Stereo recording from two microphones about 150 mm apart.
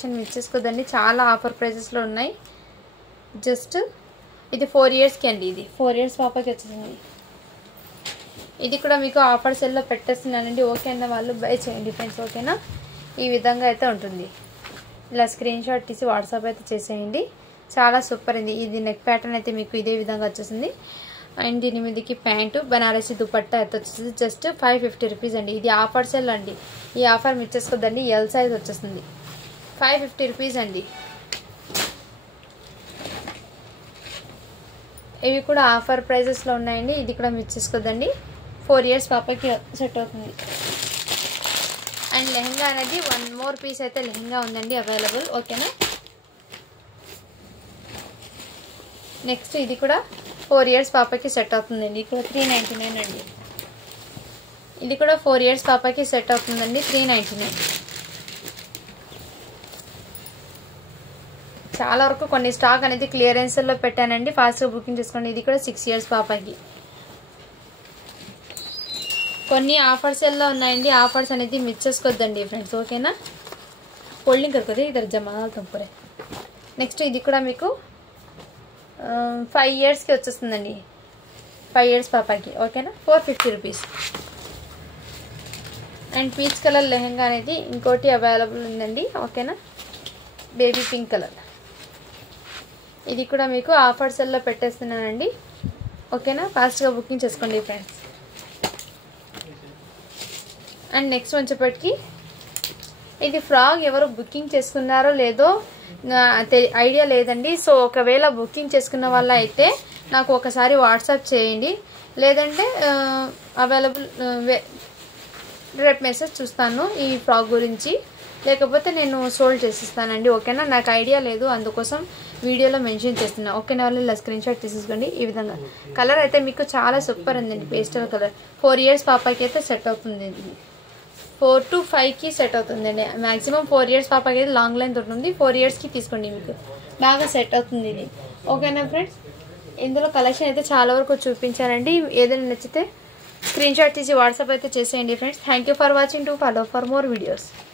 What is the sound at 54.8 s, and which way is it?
Speech, 30° left (ahead or behind).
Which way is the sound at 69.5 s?
45° left (ahead or behind).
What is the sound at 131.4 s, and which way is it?
A woman's voice, 30° left (ahead or behind).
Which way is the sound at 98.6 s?
65° right (ahead or behind).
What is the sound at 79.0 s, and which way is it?
A woman's voice, 15° left (ahead or behind).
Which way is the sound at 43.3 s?
20° left (ahead or behind).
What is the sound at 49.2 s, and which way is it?
A woman's voice, 35° left (ahead or behind).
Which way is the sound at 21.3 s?
30° left (ahead or behind).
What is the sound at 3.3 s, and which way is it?
A woman's voice, 25° left (ahead or behind).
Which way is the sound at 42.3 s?
20° left (ahead or behind).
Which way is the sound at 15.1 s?
15° left (ahead or behind).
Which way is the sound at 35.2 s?
20° left (ahead or behind).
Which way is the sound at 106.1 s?
20° left (ahead or behind).